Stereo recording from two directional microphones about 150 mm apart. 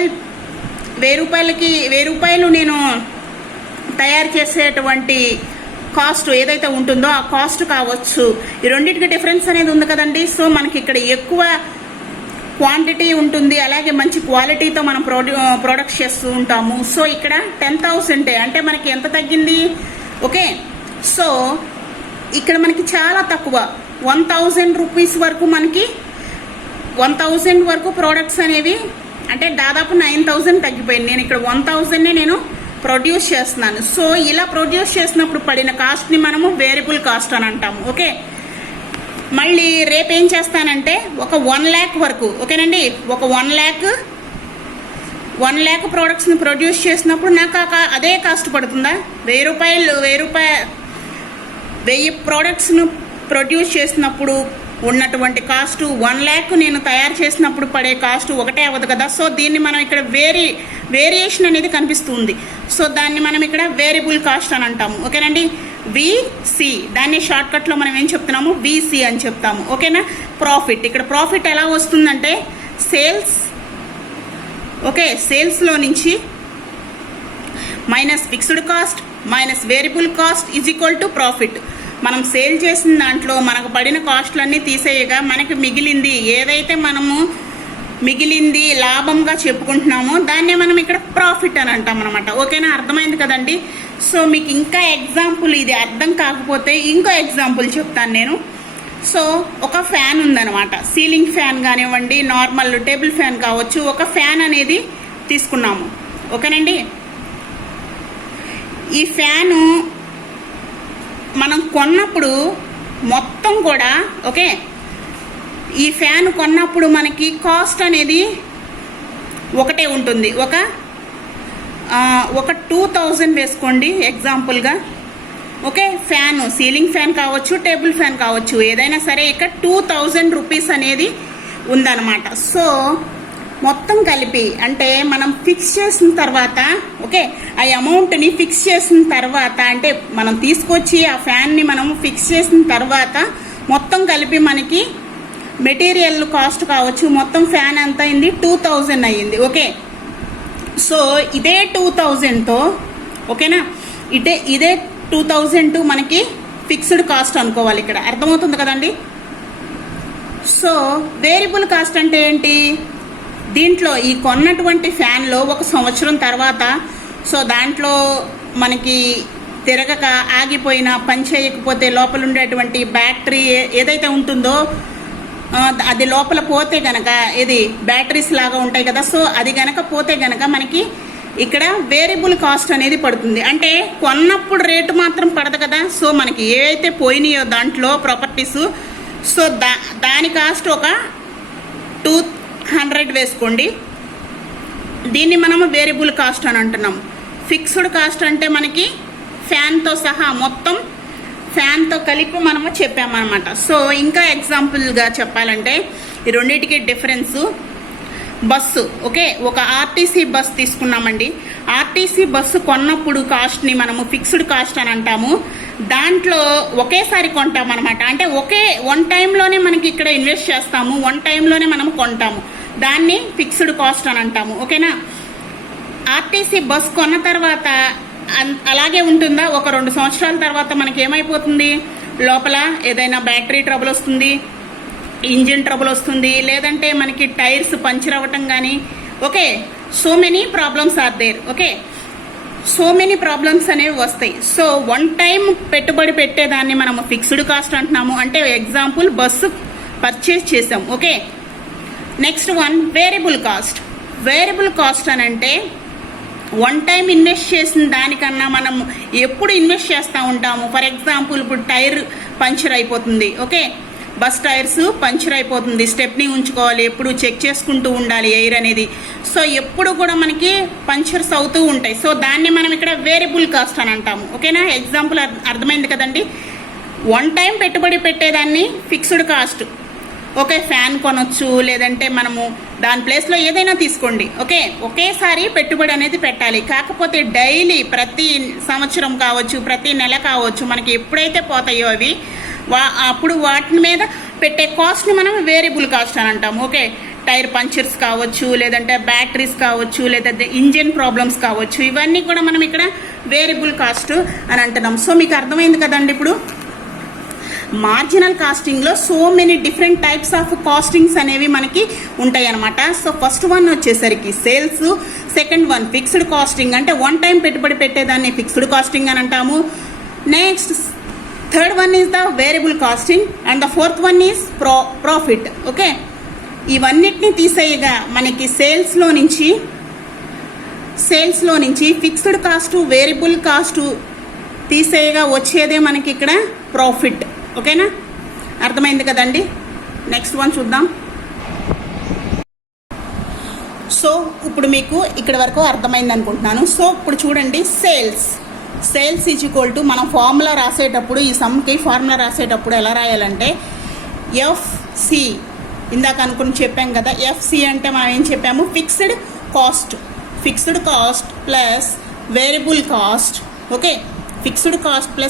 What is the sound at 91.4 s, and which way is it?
A woman's voice, 5° right (ahead or behind).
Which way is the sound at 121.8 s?
5° right (ahead or behind).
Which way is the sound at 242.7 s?
5° right (ahead or behind).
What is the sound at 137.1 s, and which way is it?
A woman's voice, 10° right (ahead or behind).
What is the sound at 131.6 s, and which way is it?
A woman's voice, 15° right (ahead or behind).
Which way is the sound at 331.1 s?
10° right (ahead or behind).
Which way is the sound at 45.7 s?
5° right (ahead or behind).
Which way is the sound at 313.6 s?
5° right (ahead or behind).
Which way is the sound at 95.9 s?
10° right (ahead or behind).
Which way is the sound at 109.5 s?
10° right (ahead or behind).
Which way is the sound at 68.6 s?
5° right (ahead or behind).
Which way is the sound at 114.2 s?
10° right (ahead or behind).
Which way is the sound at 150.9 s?
5° right (ahead or behind).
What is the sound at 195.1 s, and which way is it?
A woman's voice, centre (ahead or behind).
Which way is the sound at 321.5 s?
5° right (ahead or behind).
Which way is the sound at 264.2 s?
Centre (ahead or behind).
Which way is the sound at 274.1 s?
Centre (ahead or behind).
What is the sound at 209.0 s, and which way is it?
A woman's voice, 5° right (ahead or behind).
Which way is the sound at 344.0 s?
45° right (ahead or behind).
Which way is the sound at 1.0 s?
15° right (ahead or behind).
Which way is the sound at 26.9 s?
15° right (ahead or behind).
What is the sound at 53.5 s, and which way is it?
A woman's voice, 5° right (ahead or behind).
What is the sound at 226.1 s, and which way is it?
A woman's voice, 10° right (ahead or behind).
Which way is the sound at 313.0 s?
20° right (ahead or behind).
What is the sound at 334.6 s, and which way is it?
A woman's voice, 10° right (ahead or behind).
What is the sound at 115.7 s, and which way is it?
A woman's voice, 5° right (ahead or behind).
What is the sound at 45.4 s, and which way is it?
A woman's voice, 5° right (ahead or behind).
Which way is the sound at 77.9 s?
5° right (ahead or behind).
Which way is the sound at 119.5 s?
5° right (ahead or behind).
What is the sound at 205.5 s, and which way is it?
A woman's voice, centre (ahead or behind).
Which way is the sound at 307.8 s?
10° right (ahead or behind).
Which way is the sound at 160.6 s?
15° right (ahead or behind).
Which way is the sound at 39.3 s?
10° right (ahead or behind).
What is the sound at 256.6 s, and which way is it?
A woman's voice, 5° right (ahead or behind).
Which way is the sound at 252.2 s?
5° right (ahead or behind).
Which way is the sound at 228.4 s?
10° right (ahead or behind).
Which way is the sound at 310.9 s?
5° right (ahead or behind).